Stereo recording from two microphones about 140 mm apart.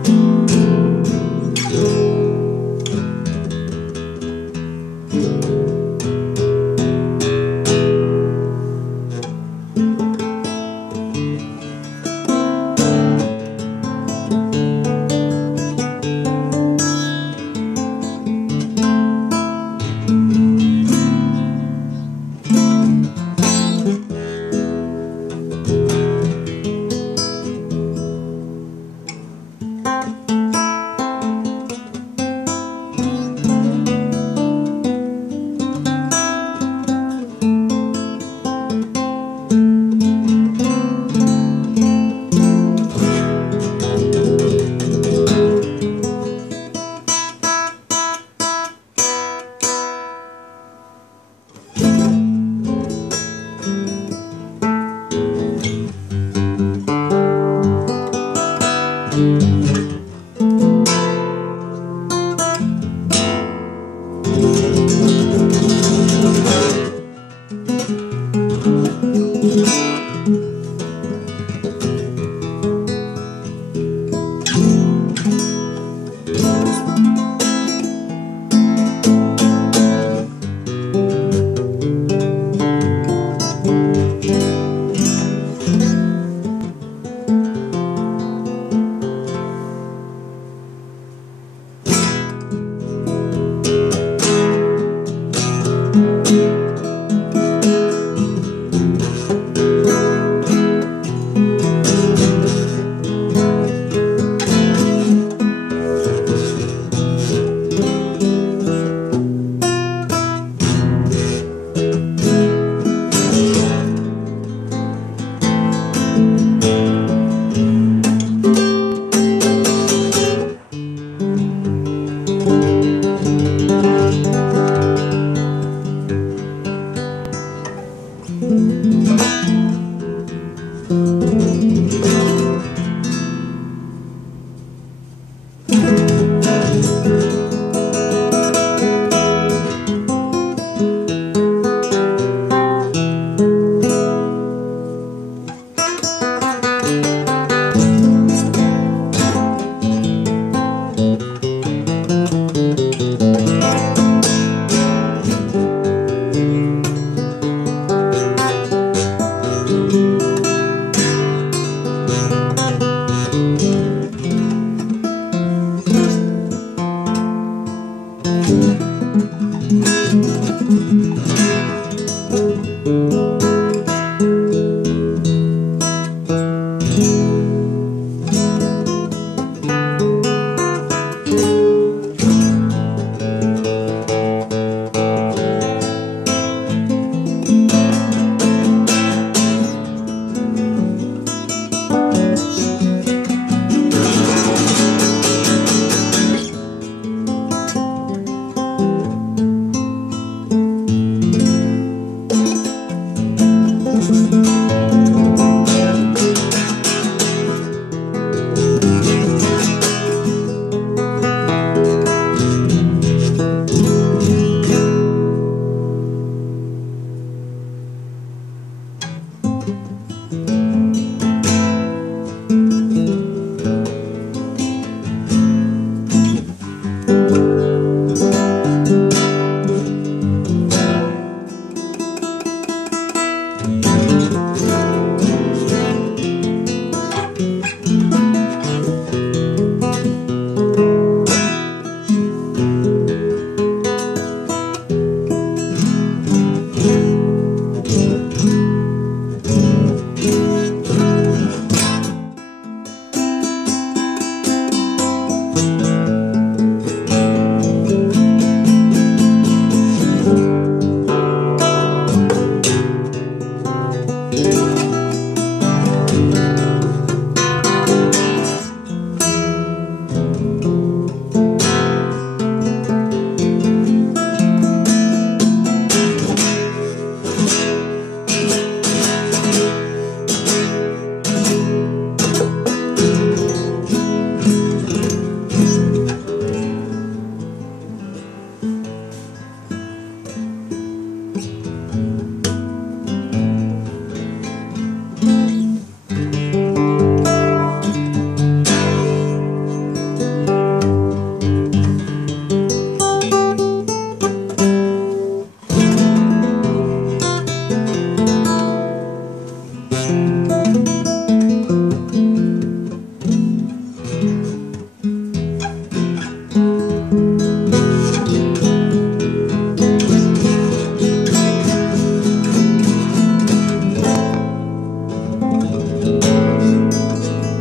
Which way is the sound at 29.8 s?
35° left (ahead or behind).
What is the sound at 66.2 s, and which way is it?
Music, 40° left (ahead or behind).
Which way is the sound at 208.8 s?
35° left (ahead or behind).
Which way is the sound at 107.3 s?
30° left (ahead or behind).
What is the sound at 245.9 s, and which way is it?
Music, 25° left (ahead or behind).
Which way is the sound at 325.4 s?
40° left (ahead or behind).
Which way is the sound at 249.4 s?
30° left (ahead or behind).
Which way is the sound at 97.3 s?
30° left (ahead or behind).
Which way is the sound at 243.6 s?
35° left (ahead or behind).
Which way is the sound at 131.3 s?
30° left (ahead or behind).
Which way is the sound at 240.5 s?
30° left (ahead or behind).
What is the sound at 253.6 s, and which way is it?
Music, 40° left (ahead or behind).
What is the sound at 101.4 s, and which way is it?
Music, 30° left (ahead or behind).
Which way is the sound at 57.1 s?
30° left (ahead or behind).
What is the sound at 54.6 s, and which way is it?
Music, 40° left (ahead or behind).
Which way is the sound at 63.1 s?
30° left (ahead or behind).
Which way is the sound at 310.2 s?
40° left (ahead or behind).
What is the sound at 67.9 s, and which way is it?
Music, 45° left (ahead or behind).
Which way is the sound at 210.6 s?
30° left (ahead or behind).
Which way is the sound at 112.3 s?
30° left (ahead or behind).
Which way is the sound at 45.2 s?
35° left (ahead or behind).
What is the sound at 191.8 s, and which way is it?
Music, 30° left (ahead or behind).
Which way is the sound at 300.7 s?
30° left (ahead or behind).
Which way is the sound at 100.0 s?
45° left (ahead or behind).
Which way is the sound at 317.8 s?
25° left (ahead or behind).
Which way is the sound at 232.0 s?
50° left (ahead or behind).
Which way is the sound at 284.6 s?
25° left (ahead or behind).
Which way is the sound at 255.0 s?
25° left (ahead or behind).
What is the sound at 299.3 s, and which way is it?
Music, 30° left (ahead or behind).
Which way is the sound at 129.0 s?
25° left (ahead or behind).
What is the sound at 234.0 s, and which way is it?
Music, 30° left (ahead or behind).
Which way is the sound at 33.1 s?
35° left (ahead or behind).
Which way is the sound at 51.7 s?
25° left (ahead or behind).